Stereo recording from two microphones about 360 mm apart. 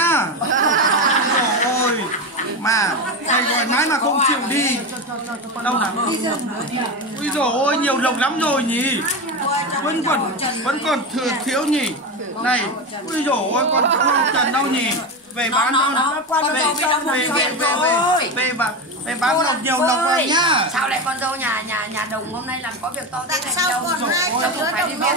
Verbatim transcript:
Ôi mà thầy gọi mãi mà không chịu đi. Đâu nào? Ui dồi ôi, nhiều lộc lắm rồi nhỉ. Vẫn còn vẫn còn thừa thiếu nhỉ. Này, ui dồi ôi, con không trần đâu nhỉ. Về bán con về về về về về bán về bán lộc nhiều lộc rồi nhá. Sao lại con dâu nhà nhà nhà Đồng hôm nay làm có việc to tát sao còn hai đứa phải đi biết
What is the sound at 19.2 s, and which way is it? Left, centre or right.
A man's voice, centre.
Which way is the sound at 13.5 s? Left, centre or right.
Right.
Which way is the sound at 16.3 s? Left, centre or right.
Centre.